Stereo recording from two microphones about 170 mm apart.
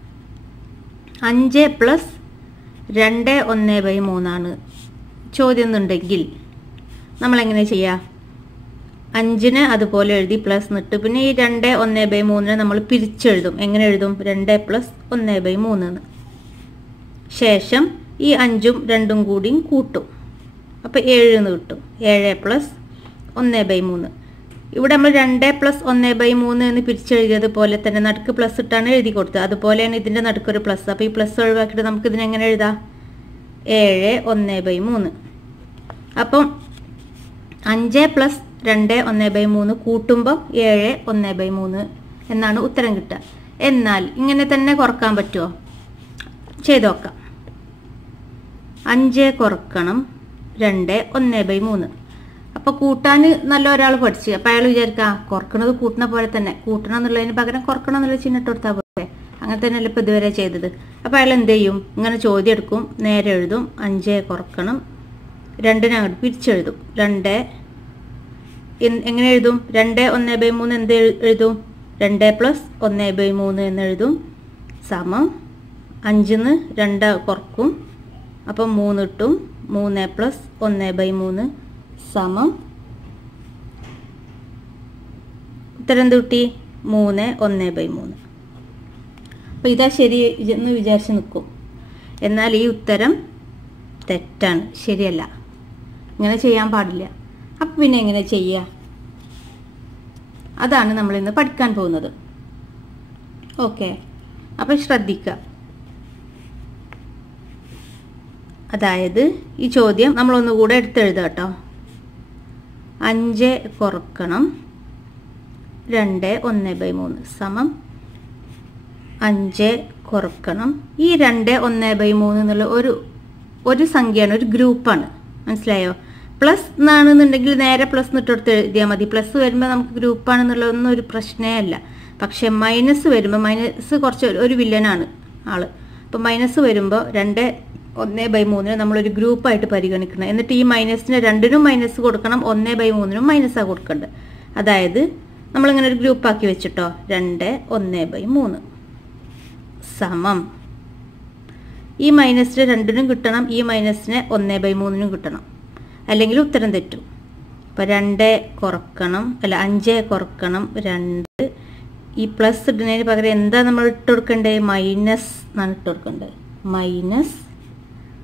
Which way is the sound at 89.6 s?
30° right (ahead or behind).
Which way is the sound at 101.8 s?
30° right (ahead or behind).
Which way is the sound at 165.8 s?
30° right (ahead or behind).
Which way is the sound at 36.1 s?
Centre (ahead or behind).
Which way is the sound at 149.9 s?
Centre (ahead or behind).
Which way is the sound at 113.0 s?
Centre (ahead or behind).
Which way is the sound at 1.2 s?
Centre (ahead or behind).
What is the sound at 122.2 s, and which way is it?
Speech, 15° right (ahead or behind).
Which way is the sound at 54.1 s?
10° right (ahead or behind).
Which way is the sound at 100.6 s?
20° right (ahead or behind).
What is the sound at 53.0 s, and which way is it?
Speech, 15° right (ahead or behind).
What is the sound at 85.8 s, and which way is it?
Speech, 5° right (ahead or behind).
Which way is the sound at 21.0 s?
Centre (ahead or behind).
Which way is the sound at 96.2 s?
20° right (ahead or behind).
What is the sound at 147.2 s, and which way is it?
Speech, centre (ahead or behind).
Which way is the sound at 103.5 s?
30° right (ahead or behind).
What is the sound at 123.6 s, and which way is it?
A woman's voice, 5° right (ahead or behind).